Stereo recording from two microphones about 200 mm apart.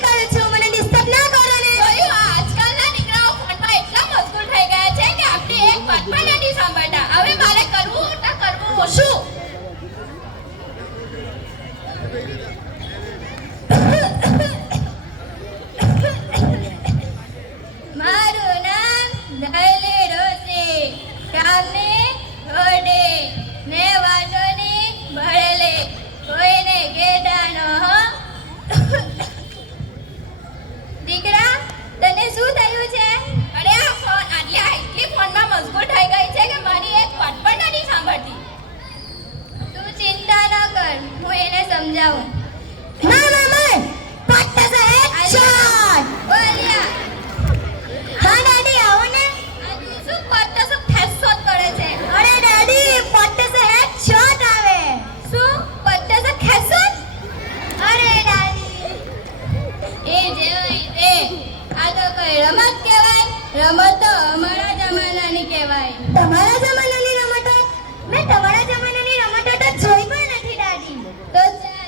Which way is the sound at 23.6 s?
70° right (ahead or behind).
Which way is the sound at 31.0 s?
70° right (ahead or behind).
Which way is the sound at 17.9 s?
70° right (ahead or behind).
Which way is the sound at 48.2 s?
70° right (ahead or behind).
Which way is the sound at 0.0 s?
70° right (ahead or behind).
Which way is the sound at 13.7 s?
70° right (ahead or behind).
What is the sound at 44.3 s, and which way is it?
Music, 70° right (ahead or behind).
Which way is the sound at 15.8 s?
70° right (ahead or behind).